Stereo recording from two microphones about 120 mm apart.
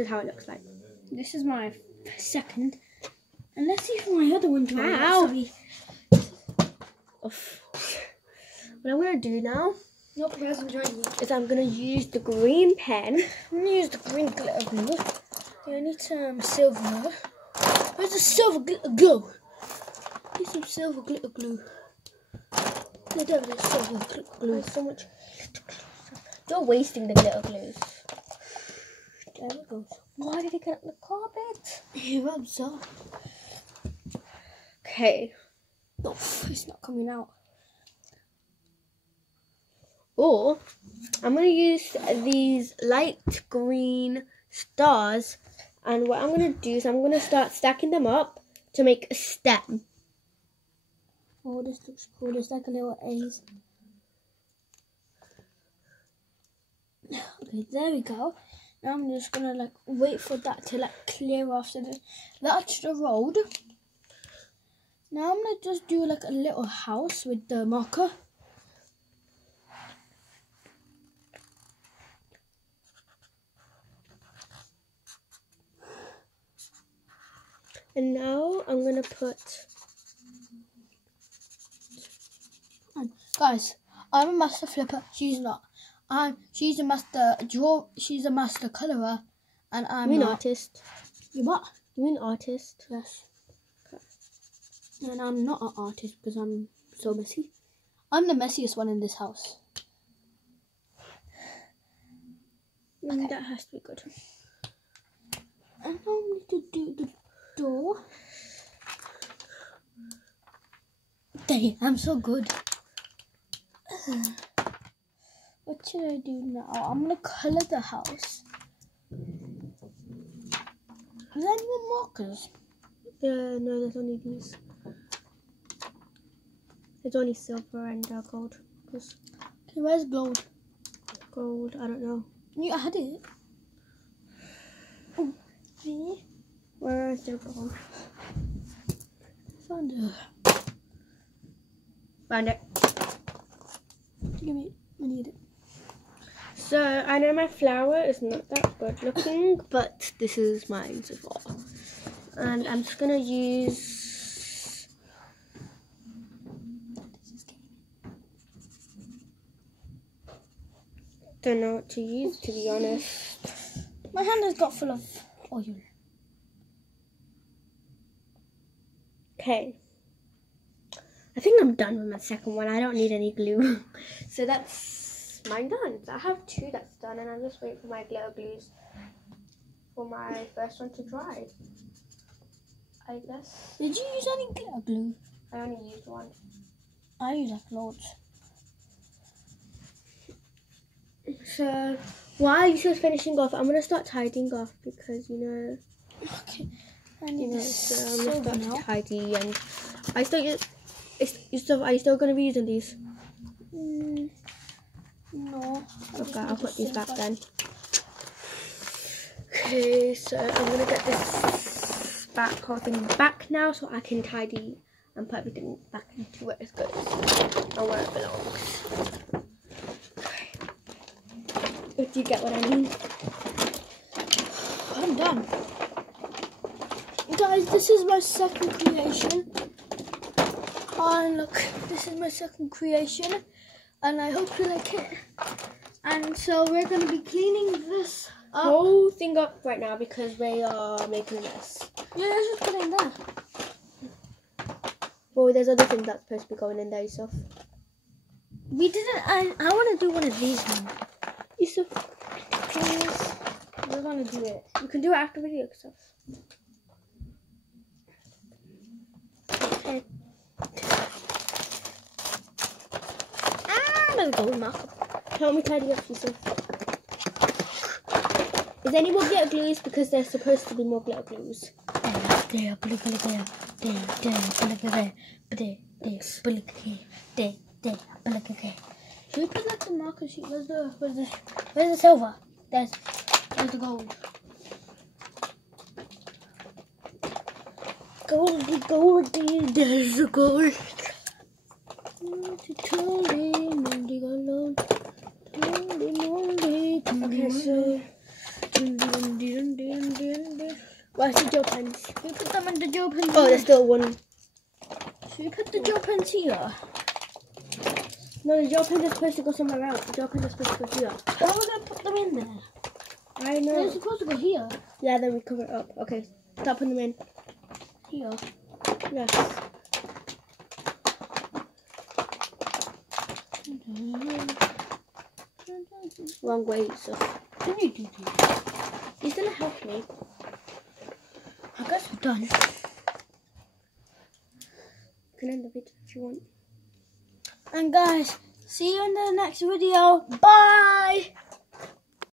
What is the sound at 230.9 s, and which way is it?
A child's voice, 5° right (ahead or behind).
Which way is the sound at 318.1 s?
20° left (ahead or behind).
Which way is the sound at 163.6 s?
15° right (ahead or behind).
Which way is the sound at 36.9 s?
30° right (ahead or behind).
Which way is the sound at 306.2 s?
30° left (ahead or behind).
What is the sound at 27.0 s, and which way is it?
Speech, 15° right (ahead or behind).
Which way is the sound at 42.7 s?
5° right (ahead or behind).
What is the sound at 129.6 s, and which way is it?
A child's voice, 15° right (ahead or behind).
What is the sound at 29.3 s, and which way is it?
Speech, 40° right (ahead or behind).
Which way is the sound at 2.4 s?
Centre (ahead or behind).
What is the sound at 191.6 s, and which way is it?
Speech, 15° left (ahead or behind).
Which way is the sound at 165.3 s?
10° right (ahead or behind).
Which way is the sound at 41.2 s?
25° left (ahead or behind).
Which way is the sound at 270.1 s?
10° left (ahead or behind).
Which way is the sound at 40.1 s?
Centre (ahead or behind).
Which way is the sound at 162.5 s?
15° right (ahead or behind).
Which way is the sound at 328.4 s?
15° left (ahead or behind).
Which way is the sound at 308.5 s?
15° left (ahead or behind).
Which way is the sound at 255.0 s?
Centre (ahead or behind).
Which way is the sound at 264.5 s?
20° right (ahead or behind).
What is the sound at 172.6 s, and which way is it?
A woman's voice, centre (ahead or behind).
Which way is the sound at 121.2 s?
20° right (ahead or behind).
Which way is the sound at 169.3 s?
Centre (ahead or behind).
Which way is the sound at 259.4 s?
10° left (ahead or behind).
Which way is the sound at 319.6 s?
10° left (ahead or behind).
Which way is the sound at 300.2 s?
20° right (ahead or behind).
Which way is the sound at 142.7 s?
30° right (ahead or behind).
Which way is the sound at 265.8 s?
15° left (ahead or behind).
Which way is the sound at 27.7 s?
15° right (ahead or behind).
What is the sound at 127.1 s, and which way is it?
A child's voice, 5° left (ahead or behind).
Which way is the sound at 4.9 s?
10° left (ahead or behind).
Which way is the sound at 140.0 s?
10° right (ahead or behind).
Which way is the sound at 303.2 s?
5° left (ahead or behind).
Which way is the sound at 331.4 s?
30° right (ahead or behind).